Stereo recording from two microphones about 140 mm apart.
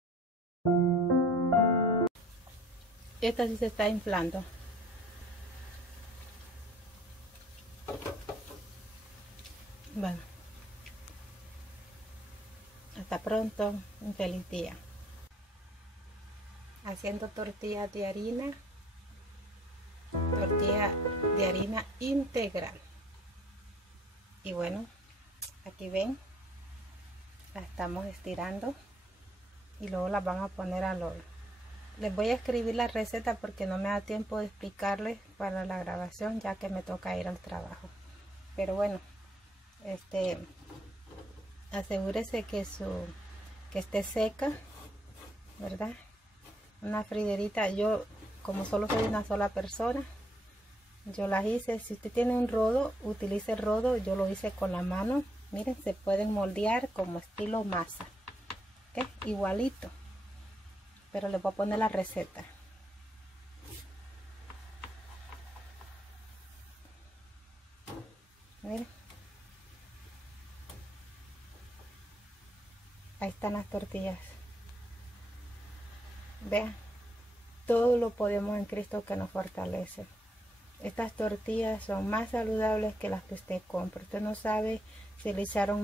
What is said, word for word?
Esta sí se está inflando. Bueno, hasta pronto, un feliz día. Haciendo tortillas de harina, tortilla de harina integral. Y bueno, aquí ven, la estamos estirando y luego las van a poner al horno. Les voy a escribir la receta porque no me da tiempo de explicarles para la grabación, ya que me toca ir al trabajo. Pero bueno, este asegúrese que su que esté seca, ¿verdad? Una friderita, yo como solo soy una sola persona, yo las hice. Si usted tiene un rodo, utilice el rodo. Yo lo hice con la mano. Miren, se pueden moldear como estilo masa, ¿okay? Igualito, pero les voy a poner la receta. Miren, ahí están las tortillas. Vean, todo lo podemos en Cristo que nos fortalece. Estas tortillas son más saludables que las que usted compra. Usted no sabe si le echaron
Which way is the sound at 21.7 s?
20° right (ahead or behind).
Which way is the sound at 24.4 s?
5° right (ahead or behind).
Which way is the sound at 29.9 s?
Centre (ahead or behind).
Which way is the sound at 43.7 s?
5° left (ahead or behind).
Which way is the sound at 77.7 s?
15° left (ahead or behind).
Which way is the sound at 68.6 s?
Centre (ahead or behind).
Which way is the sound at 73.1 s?
15° left (ahead or behind).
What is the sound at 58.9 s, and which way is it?
Speech, 10° left (ahead or behind).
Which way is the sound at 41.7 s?
5° left (ahead or behind).